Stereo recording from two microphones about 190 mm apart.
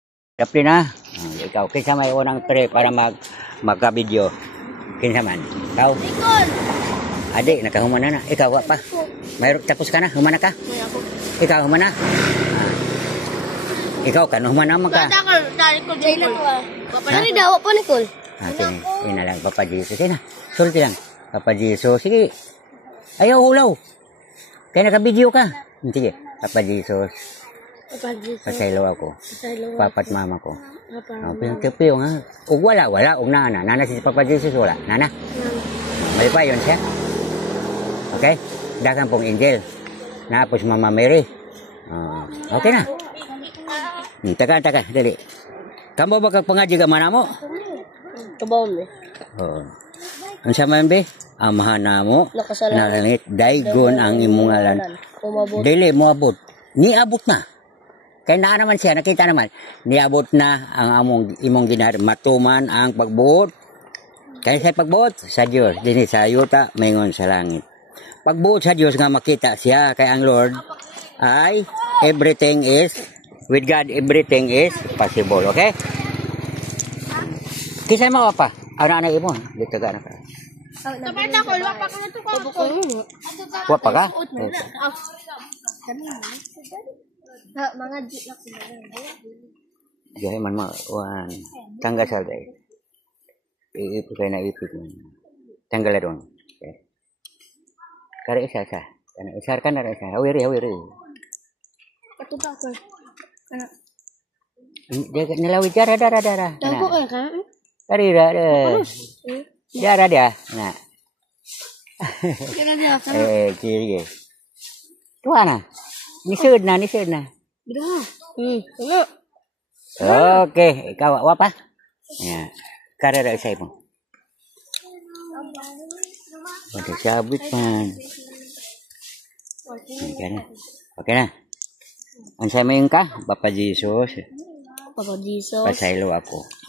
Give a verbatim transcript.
Daplin ha. Oh, ikaw, kinsa may unang tre para mag magka-video? Kinsa man? Ikaw? Adik, nakahumana na. Ikaw, wa pa? Mayroon, tapos ka na? Humana ka? Ikaw, humana? Ah. Ikaw ka, humana mo ka? Dari dawa po, Nicole. Ah, sini. Ina lang, Papa Jesus. Sina, sulti lang. Papa Jesus, sige. Ayaw, hulaw. Kaya naka-video ka. Sige, Papa Jesus. Pasaylo ako. Papat mama ko. Oh, piyong-piyong ha. Ug wala, wala. Ug nana. Nana si Papa Jesus, wala. Nana. May pa yun siya. Okay? Dakan pong angel. Napos Mama Mary. Oh, okay na. Hmm, taka, taka. Dali. Kambo ba kag pangaji ka mana mo? Kabaw mo. Oo. Ang siya man be? Amahan mo. Nalangit. Daigon ang imong ngalan. Dili mo abot. Niabot na. Kaya na naman siya, nakita naman, niabot na ang among imong ginar, matuman ang pagbuot. Kaya sa pagbuot, sa Diyos, din sa yuta, mayroon sa langit. Pagbuot sa Diyos nga makita siya, kaya ang Lord ay, everything is, with God, everything is possible, okay? Kisa mo pa, ano na imo, dito ka na ka. Kapag ako, wapa ka na ito ka. Wapa ka? Ha, mga jeep na kumaganda. Gahe man mo, wan. Tanggal sa day. Iipit kayo na ipit mo. Tanggal na doon. Okay. Kara isa sa. Isar ka na rin isa. Hawiri, hawiri. Ito ba ako? Nalawid dara, dara, dara. Dako ka ka? Dari, dara. Dara dia. Nah. Eh, sige. Tuwa na. Nisud na, nisud na. Hmm. Okay, ikaw wa pa? Ya. Karera usay mo. Ada sabit man. Okay na. Okay na. Ang sa mayon ka, Papa Jesus. Papa Jesus. Pasaylo ako.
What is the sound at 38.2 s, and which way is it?
Speech, 65° left (ahead or behind).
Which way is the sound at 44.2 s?
65° left (ahead or behind).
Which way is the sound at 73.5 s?
55° left (ahead or behind).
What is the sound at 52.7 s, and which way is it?
Speech, 70° left (ahead or behind).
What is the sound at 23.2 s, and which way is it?
Speech, 70° left (ahead or behind).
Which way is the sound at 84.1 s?
65° left (ahead or behind).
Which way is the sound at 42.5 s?
65° left (ahead or behind).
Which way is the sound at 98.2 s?
25° left (ahead or behind).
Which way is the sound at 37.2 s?
5° right (ahead or behind).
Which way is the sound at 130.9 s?
30° left (ahead or behind).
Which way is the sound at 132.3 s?
20° left (ahead or behind).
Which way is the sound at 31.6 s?
65° left (ahead or behind).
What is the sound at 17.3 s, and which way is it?
Speech, centre (ahead or behind).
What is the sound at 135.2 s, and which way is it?
Speech, 35° left (ahead or behind).